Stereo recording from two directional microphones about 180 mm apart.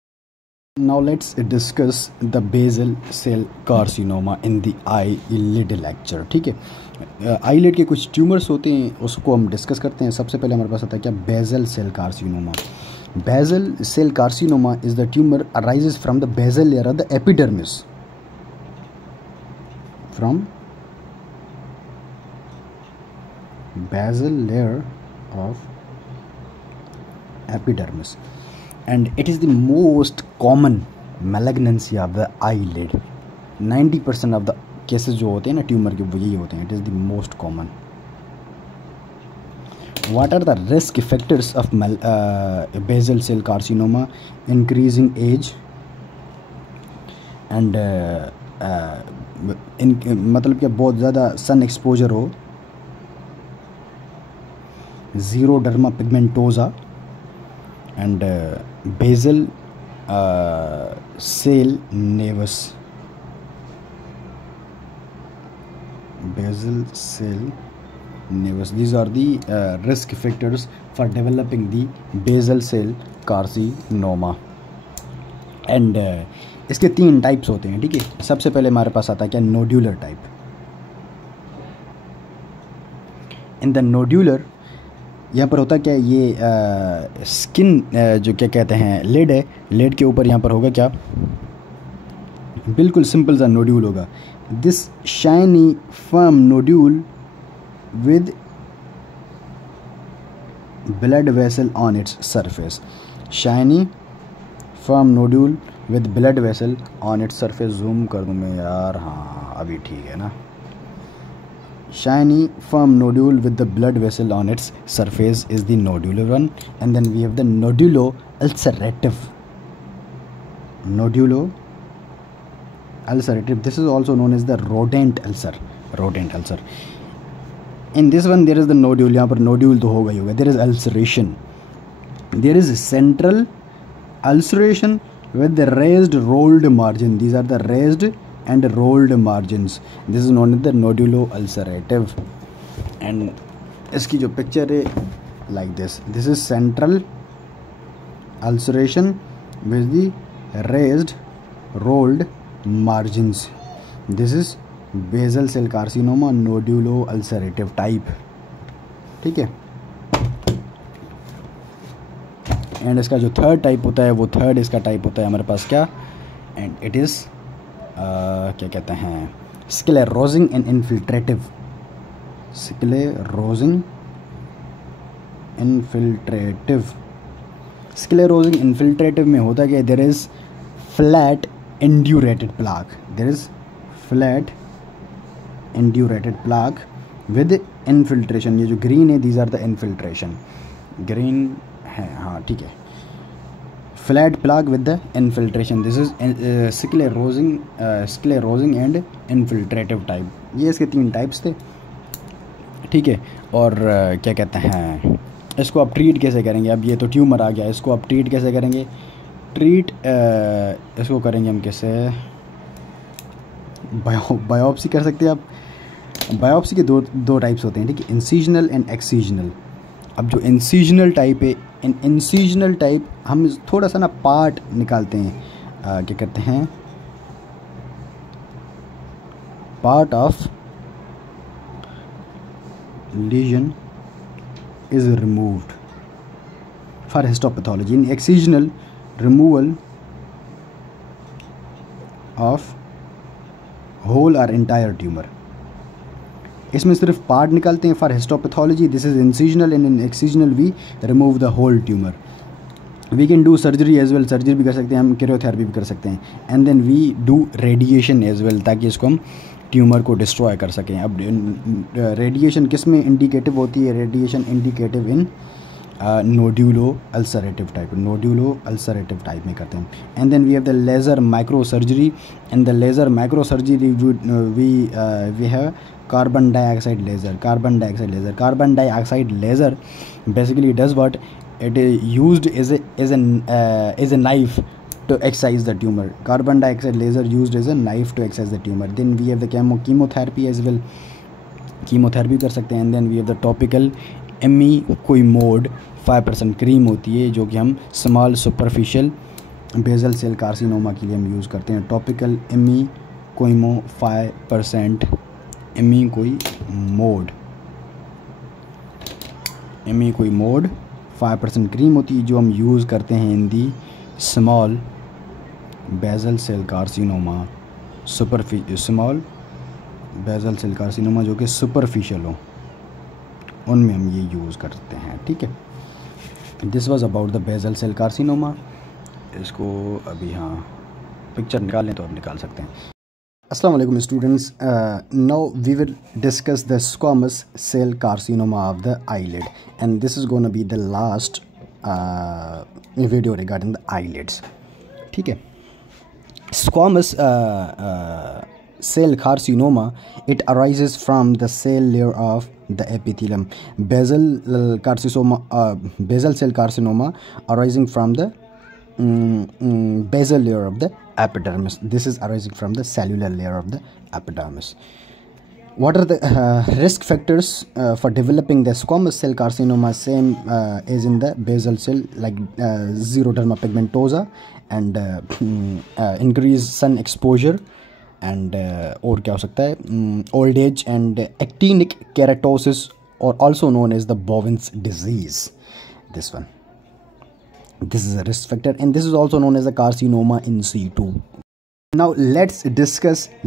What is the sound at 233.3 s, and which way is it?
Speech, 30° left (ahead or behind).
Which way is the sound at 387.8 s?
25° right (ahead or behind).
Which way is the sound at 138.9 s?
30° left (ahead or behind).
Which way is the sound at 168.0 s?
40° left (ahead or behind).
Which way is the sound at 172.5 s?
20° left (ahead or behind).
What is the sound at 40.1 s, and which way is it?
Speech, 40° left (ahead or behind).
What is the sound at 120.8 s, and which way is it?
Speech, 30° left (ahead or behind).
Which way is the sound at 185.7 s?
25° left (ahead or behind).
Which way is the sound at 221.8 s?
25° left (ahead or behind).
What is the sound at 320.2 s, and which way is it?
Speech, 35° left (ahead or behind).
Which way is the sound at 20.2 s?
25° left (ahead or behind).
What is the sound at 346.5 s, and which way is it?
A man's voice, 45° right (ahead or behind).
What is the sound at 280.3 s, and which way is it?
Speech, 35° left (ahead or behind).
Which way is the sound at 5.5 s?
25° left (ahead or behind).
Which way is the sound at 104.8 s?
30° left (ahead or behind).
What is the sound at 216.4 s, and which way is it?
Speech, 30° left (ahead or behind).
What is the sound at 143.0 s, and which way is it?
Speech, 40° left (ahead or behind).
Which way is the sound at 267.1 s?
30° left (ahead or behind).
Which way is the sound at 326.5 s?
30° left (ahead or behind).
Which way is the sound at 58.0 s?
40° left (ahead or behind).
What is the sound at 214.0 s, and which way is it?
Speech, 25° left (ahead or behind).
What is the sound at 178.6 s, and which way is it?
Speech, 35° left (ahead or behind).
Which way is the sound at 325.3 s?
30° left (ahead or behind).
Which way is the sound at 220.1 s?
50° left (ahead or behind).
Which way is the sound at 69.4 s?
50° left (ahead or behind).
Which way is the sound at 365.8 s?
25° right (ahead or behind).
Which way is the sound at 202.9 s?
45° left (ahead or behind).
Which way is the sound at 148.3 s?
20° left (ahead or behind).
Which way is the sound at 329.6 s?
Centre (ahead or behind).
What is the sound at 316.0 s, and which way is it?
Speech, 40° left (ahead or behind).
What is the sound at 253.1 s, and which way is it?
Speech, 25° left (ahead or behind).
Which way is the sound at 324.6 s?
40° left (ahead or behind).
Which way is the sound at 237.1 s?
30° left (ahead or behind).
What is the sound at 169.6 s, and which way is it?
Speech, 30° left (ahead or behind).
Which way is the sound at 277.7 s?
30° left (ahead or behind).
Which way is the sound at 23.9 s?
20° left (ahead or behind).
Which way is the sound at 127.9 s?
40° left (ahead or behind).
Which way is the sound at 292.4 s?
30° left (ahead or behind).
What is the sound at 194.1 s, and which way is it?
Speech, 30° left (ahead or behind).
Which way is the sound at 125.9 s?
45° left (ahead or behind).